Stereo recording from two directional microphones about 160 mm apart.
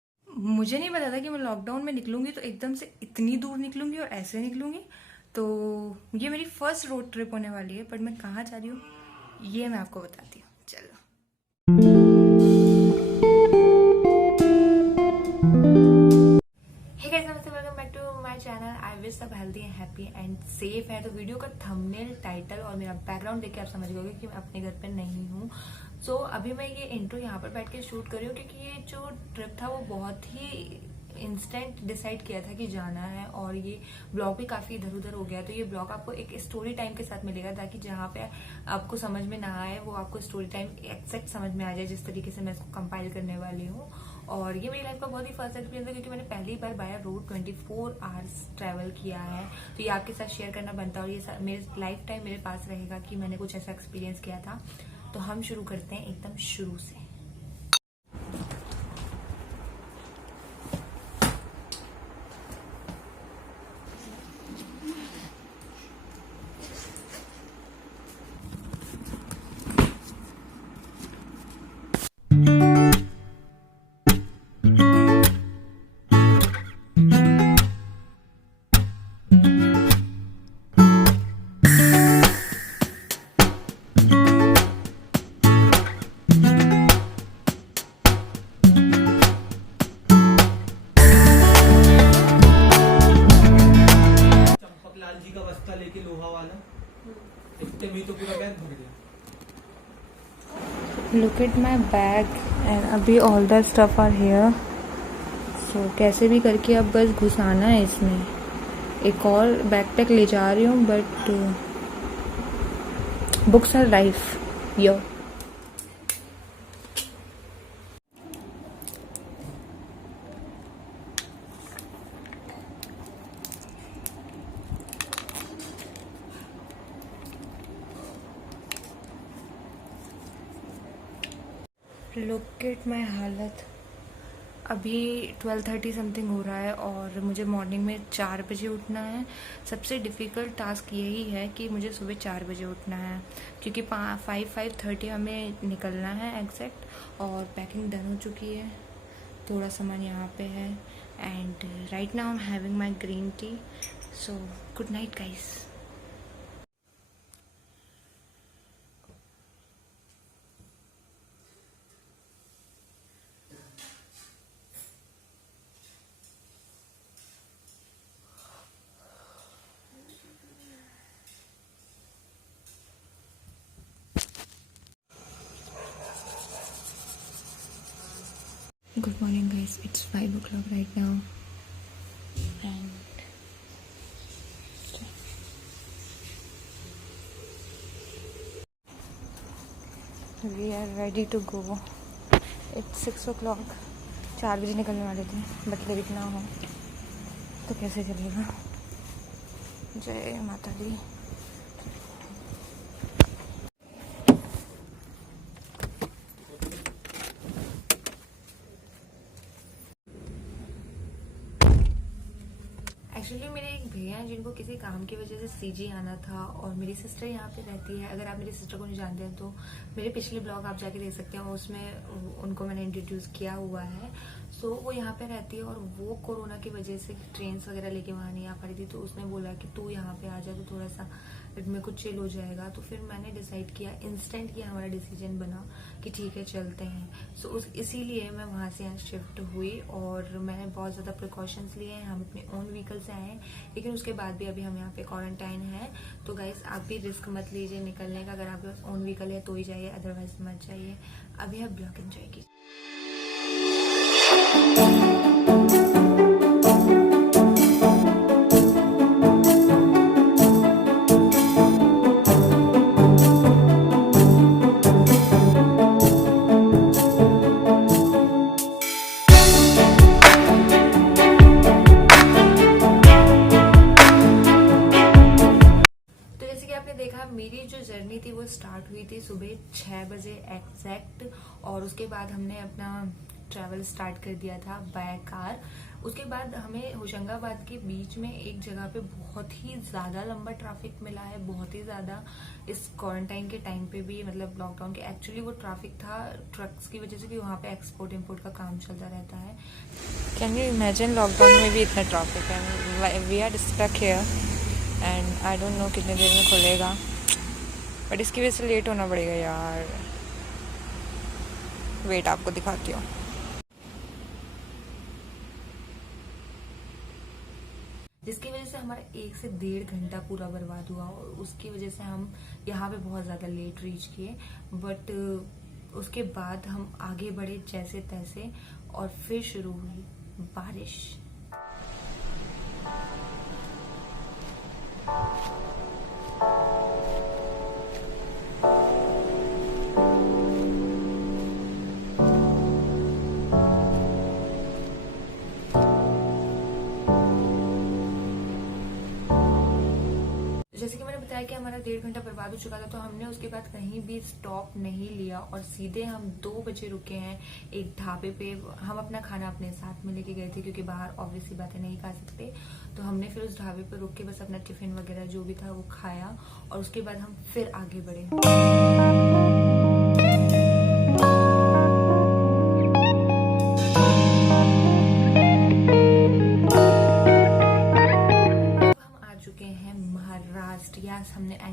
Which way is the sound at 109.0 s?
5° left (ahead or behind).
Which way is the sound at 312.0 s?
5° left (ahead or behind).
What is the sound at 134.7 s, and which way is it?
A woman's voice, 10° left (ahead or behind).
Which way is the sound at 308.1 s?
5° left (ahead or behind).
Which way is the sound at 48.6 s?
10° left (ahead or behind).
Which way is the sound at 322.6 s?
10° left (ahead or behind).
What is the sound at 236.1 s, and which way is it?
A woman's voice, 10° left (ahead or behind).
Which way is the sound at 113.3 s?
10° left (ahead or behind).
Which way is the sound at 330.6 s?
10° left (ahead or behind).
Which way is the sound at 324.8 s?
10° left (ahead or behind).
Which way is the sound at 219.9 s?
10° left (ahead or behind).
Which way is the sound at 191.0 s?
15° left (ahead or behind).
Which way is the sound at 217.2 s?
10° left (ahead or behind).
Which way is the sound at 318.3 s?
10° left (ahead or behind).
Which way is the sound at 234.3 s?
10° left (ahead or behind).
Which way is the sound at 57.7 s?
Centre (ahead or behind).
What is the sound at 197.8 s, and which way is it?
A woman's voice, 15° left (ahead or behind).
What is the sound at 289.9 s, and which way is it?
A woman's voice, 10° left (ahead or behind).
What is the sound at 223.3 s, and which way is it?
A woman's voice, 5° left (ahead or behind).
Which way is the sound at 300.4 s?
5° left (ahead or behind).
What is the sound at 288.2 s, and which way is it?
A woman's voice, 10° left (ahead or behind).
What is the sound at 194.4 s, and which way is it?
A woman's voice, 15° left (ahead or behind).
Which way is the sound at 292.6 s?
10° left (ahead or behind).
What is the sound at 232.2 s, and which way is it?
A woman's voice, 10° left (ahead or behind).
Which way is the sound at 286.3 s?
10° left (ahead or behind).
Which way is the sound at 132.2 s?
10° left (ahead or behind).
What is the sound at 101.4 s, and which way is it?
Speech, centre (ahead or behind).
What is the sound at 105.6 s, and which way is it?
Speech, 15° left (ahead or behind).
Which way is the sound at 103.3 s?
10° left (ahead or behind).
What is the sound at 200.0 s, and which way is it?
Speech, 20° left (ahead or behind).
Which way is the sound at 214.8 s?
10° left (ahead or behind).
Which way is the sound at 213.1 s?
10° left (ahead or behind).